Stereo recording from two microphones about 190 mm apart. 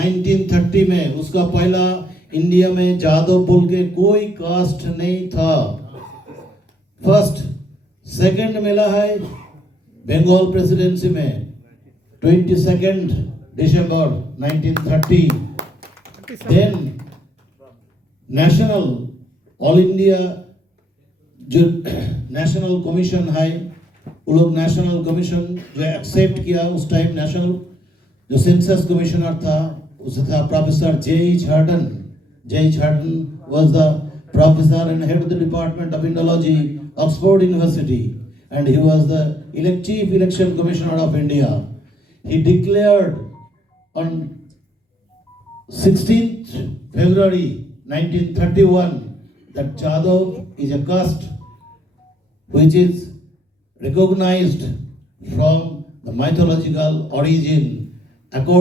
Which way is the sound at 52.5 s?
60° left (ahead or behind).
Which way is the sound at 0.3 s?
55° left (ahead or behind).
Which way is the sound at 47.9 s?
60° left (ahead or behind).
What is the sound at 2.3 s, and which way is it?
Music, 55° left (ahead or behind).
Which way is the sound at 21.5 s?
55° left (ahead or behind).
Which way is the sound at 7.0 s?
60° left (ahead or behind).